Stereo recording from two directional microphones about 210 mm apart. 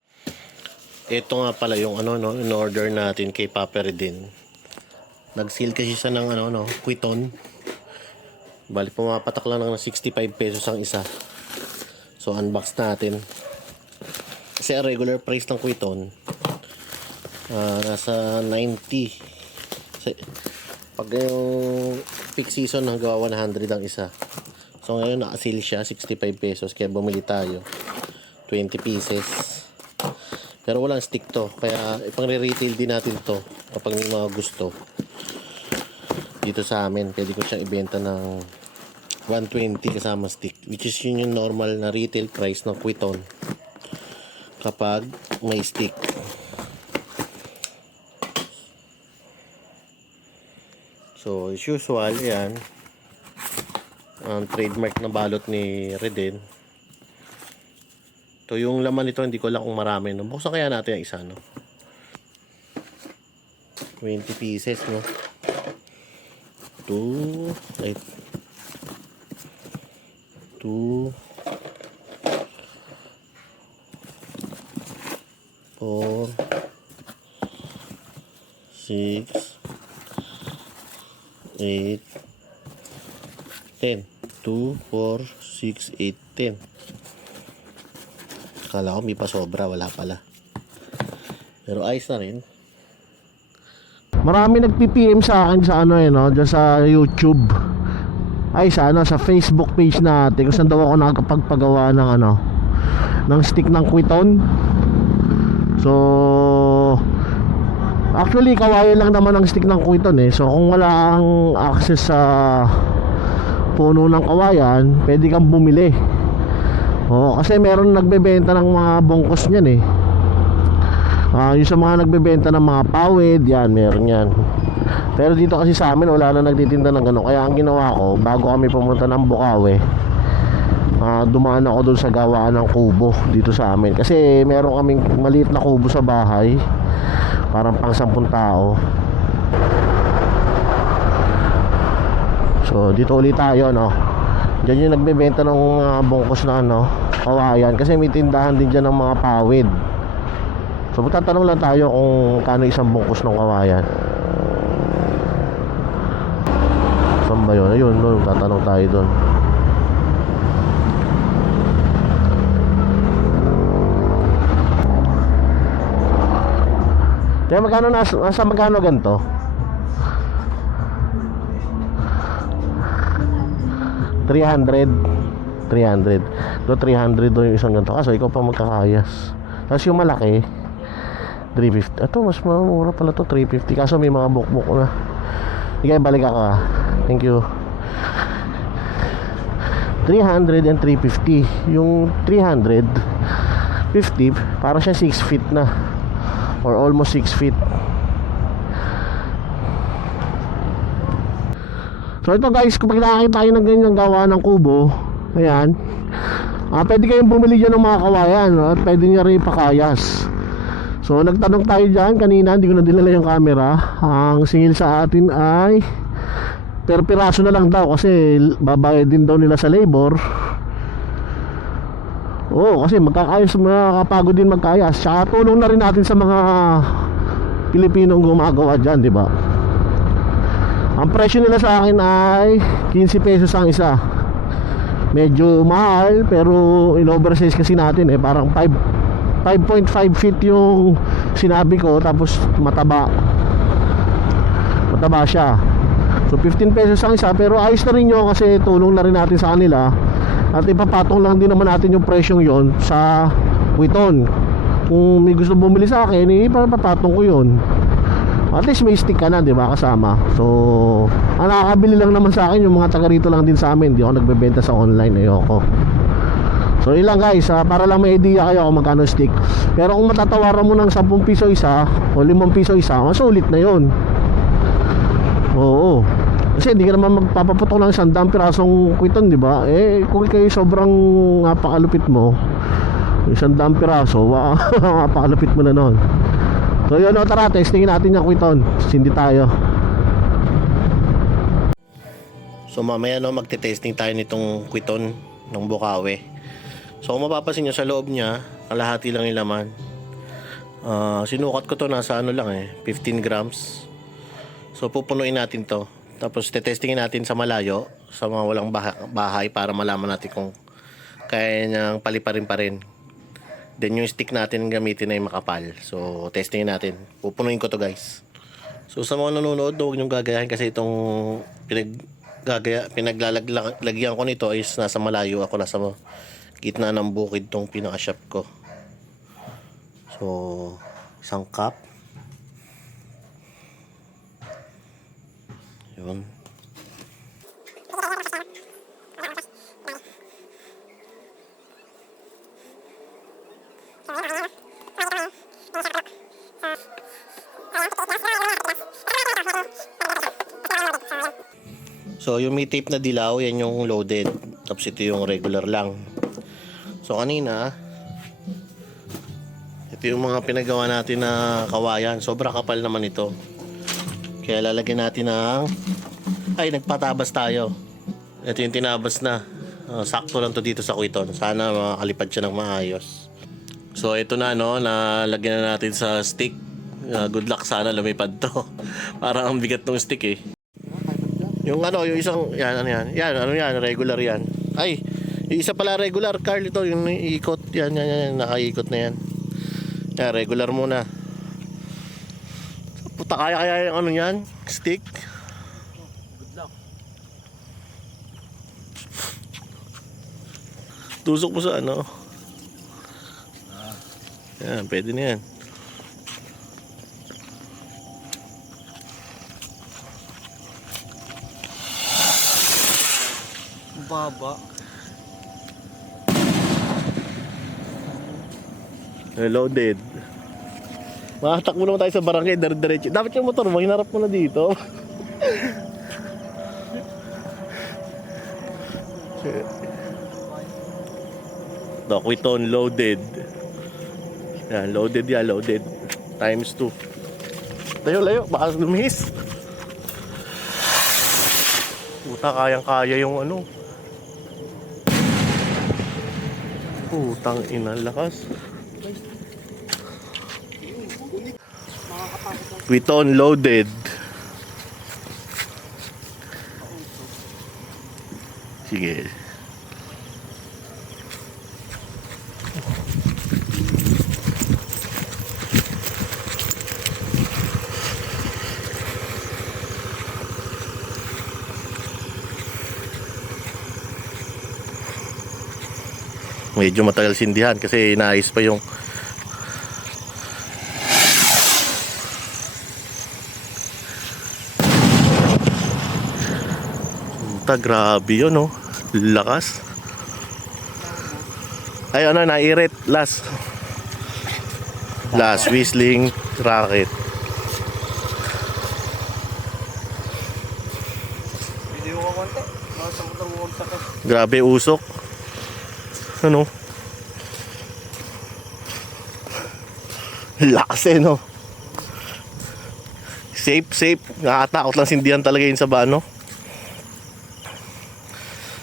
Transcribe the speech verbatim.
Ito nga pala yung ano no, in order natin kay Papa Redin. Nag-seal kasi siya ng ano no, Quiton. Bali pumapatak lang ng sixty-five pesos ang isa. So unbox natin. Kasi ang regular price ng Quiton uh, nasa ninety. Kasi pag yung peak season hanggang one hundred ang isa. So ngayon naka-seal siya sixty-five pesos kaya bumili tayo twenty pieces. Pero walang stick to, kaya ipang-retail din natin to kapag may mga gusto. Dito sa amin, pwede ko siyang ibenta ng one twenty kasama stick, which is yun yung normal na retail price ng Quiton kapag may stick. So, as usual, yan ang trademark na balot ni Redin. So, yung laman nito, hindi ko lang kung marami, no? Buksan kaya natin yung isa, no? twenty pieces, no? two, eight, two, four, six, eight, ten. two, four, six, eight, ten. Kala ko may pasobra, wala pala. Pero ayos na rin. Marami nag-P P M sa akin sa ano eh, no? Diyan sa YouTube. Ay sa ano, sa Facebook page natin. Kung saan daw ako nakakapagpagawa ng ano, ng stick ng Quiton. So actually kawayan lang naman ang stick ng Quiton eh. So kung wala kang access sa puno ng kawayan, pwede kang bumili. Oo, kasi meron nagbebenta ng mga bongkos niyan eh. Ah, uh, yung sa mga nagbebenta ng mga pawid, yan, meron yan. Pero dito kasi sa amin wala na nagtitinda ng gano'n. Kaya ang ginawa ko, bago kami pumunta ng Bukawi, uh, dumaan ako doon sa gawaan ng kubo dito sa amin. Kasi meron kaming maliit na kubo sa bahay, parang pang sampung tao. So dito ulit tayo, no? Diyan yung nagbebenta ng uh, bongkos na ano, kawayan. Kasi may tindahan din dyan ng mga pawid. So magtatanong lang tayo kung kano isang bongkos ng kawayan. Saan ba yun? Ayun, no, tatanong tayo doon. Kaya magkano nasa, nasa magkano ganito? three hundred three hundred do three hundred do yung isang ganito. Kaso ikaw pa magkakayas. Tapos yung malaki three fifty. Ito mas mura pala to, three fifty. Kaso may mga bukbuk na. Ikay balik ako ha. Thank you. Three hundred and three fifty. Yung three hundred fifty para siya six feet na, or almost six feet. So ito guys, kung nakakita tayo ng ganyan gawa ng kubo, ayan, ah, pwede kayong bumili dyan ng mga kawayan, at pwede nyo rin ipakayas. So nagtanong tayo dyan kanina, hindi ko na dinala yung camera. Ang singil sa atin ay per piraso na lang daw, kasi babayad din daw nila sa labor. Oo, kasi magkakayas, makakapagod din magkayas. Tsaka tulong na rin natin sa mga Pilipinong gumagawa dyan, di ba? Ang presyo nila sa akin ay fifteen pesos ang isa. Medyo mahal, pero in-oversize kasi natin eh. Parang five point five feet yung sinabi ko, tapos mataba. Mataba siya. So fifteen pesos ang isa, pero ayos na rin yun kasi tulong na rin natin sa kanila. At ipapatong lang din naman natin yung presyong yon sa Quiton. Kung may gusto bumili sa akin, ipapatong ko yun. At least may stick ka na, di ba, kasama. So ang nakakabili lang naman sa akin yung mga taga rito lang din sa amin. Hindi ako nagbebenta sa online, ayoko. So yun lang guys, uh, para lang may idea kayo kung magkano stick. Pero kung matatawaran mo ng sampung piso isa o limang piso isa, masulit na yun. Oo. Kasi hindi ka naman magpapaputok ng isang daang pirasong kwiton, di ba? Eh kung kayo sobrang napakalupit mo, isang daang piraso, wow, napakalupit mo na noon. So yun, no, tara, testingin natin yung kwiton. Sindi tayo. So mamaya no, magte-testing tayo nitong kwiton ng Bukawi. So kung mapapansin nyo sa loob niya, kalahati lang yung laman. uh, Sinukat ko to, nasa ano lang eh, fifteen grams. So pupunuin natin to. Tapos tetestingin natin sa malayo, sa mga walang bahay, para malaman natin kung kaya niyang paliparin pa rin. Then yung stick natin gamitin ay makapal. So testingin natin. Pupunuin ko to guys. So sa mga nanonood, huwag niyong gagayahin kasi itong pinag, gagaya, pinaglalagyan ko nito is nasa malayo. Ako nasa gitna ng bukid tong pinaka-shop ko. So isang cup. Yun. So yung may tape na dilaw, yan yung loaded. Tapos ito yung regular lang. So kanina, ito yung mga pinagawa natin na kawayan. Sobrang kapal naman ito. Kaya lalagyan natin ng, ay nagpatabas tayo. Ito yung tinabas na. uh, Sakto lang to dito sa kwiton. Sana makalipad siya ng maayos. So ito na no, nalagyan na natin sa stick. uh, Good luck, sana lumipad to. Parang ang bigat ng stick eh. Yung ano, yung isang, yan, ano yan, yan, ano yan, regular yan. Ay, yung isa pala regular, Carl, ito, yung ikot, yan, yan, yan, nakaikot na yan. Yan, regular muna. Puta, kaya kaya yung ano yan, stick. Good luck. Tusok mo sa ano. Yan, pwede na yan. Baba. Loaded. Makatakbo naman tayo sa barangay, dire-diretso. Dapat yung motor mo, hinarap mo na dito. The kwiton loaded. Yan, loaded yan, loaded. Times two. Layo, layo, baka lumihis. Puta, kayang-kaya yung ano. Putang ina, lakas. Kwiton loaded. Sige. Medyo matagal sindihan kasi inaayos pa yung puta, grabe yun oh. Lakas. Ay ano, nairit. Last Last whistling rocket. Video ko konti. Grabe usok. Ano? Lakas eh no. Safe, safe. Nakakatakot lang sindihan talaga yun sa bano.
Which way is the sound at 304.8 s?
Centre (ahead or behind).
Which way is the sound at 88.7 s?
35° right (ahead or behind).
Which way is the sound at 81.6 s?
35° right (ahead or behind).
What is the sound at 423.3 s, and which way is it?
Speech, centre (ahead or behind).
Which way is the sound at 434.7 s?
10° left (ahead or behind).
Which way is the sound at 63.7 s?
45° right (ahead or behind).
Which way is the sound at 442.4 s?
5° left (ahead or behind).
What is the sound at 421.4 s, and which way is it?
Speech, centre (ahead or behind).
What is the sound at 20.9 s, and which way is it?
Speech, 15° right (ahead or behind).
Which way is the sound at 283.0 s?
20° left (ahead or behind).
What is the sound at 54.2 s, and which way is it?
Speech, centre (ahead or behind).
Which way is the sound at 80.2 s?
30° right (ahead or behind).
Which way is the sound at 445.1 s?
5° left (ahead or behind).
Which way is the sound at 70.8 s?
40° right (ahead or behind).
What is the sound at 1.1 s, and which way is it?
Speech, 10° right (ahead or behind).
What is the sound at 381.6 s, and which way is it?
Speech, centre (ahead or behind).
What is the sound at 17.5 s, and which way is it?
Speech, 30° right (ahead or behind).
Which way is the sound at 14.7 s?
30° right (ahead or behind).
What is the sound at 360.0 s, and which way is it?
Speech, centre (ahead or behind).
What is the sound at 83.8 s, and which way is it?
Speech, 30° right (ahead or behind).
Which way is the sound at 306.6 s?
5° left (ahead or behind).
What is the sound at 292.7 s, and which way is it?
Speech, 5° right (ahead or behind).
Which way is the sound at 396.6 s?
25° right (ahead or behind).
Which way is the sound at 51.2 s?
Centre (ahead or behind).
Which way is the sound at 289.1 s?
10° left (ahead or behind).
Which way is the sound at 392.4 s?
Centre (ahead or behind).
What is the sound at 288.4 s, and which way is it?
Speech, 20° left (ahead or behind).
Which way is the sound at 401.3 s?
Centre (ahead or behind).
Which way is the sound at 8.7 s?
20° right (ahead or behind).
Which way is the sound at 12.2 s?
25° right (ahead or behind).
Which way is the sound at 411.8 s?
5° left (ahead or behind).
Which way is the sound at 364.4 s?
Centre (ahead or behind).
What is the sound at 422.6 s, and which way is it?
A man's voice, 25° left (ahead or behind).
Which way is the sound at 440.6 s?
10° left (ahead or behind).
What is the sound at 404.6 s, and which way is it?
Speech, centre (ahead or behind).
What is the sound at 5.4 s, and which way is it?
Speech, 50° right (ahead or behind).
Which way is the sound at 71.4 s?
25° right (ahead or behind).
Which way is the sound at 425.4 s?
Centre (ahead or behind).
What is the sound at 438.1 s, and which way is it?
Speech, 5° right (ahead or behind).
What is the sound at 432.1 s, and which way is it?
A man's voice, 10° left (ahead or behind).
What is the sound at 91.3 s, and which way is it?
Speech, 30° right (ahead or behind).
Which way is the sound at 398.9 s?
10° left (ahead or behind).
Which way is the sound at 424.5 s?
5° right (ahead or behind).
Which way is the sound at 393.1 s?
5° left (ahead or behind).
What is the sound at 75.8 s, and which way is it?
Speech, 40° right (ahead or behind).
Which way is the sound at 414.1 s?
25° left (ahead or behind).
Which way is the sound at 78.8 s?
35° right (ahead or behind).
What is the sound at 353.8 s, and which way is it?
Speech, 5° right (ahead or behind).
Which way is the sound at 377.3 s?
Centre (ahead or behind).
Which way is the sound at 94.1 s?
Centre (ahead or behind).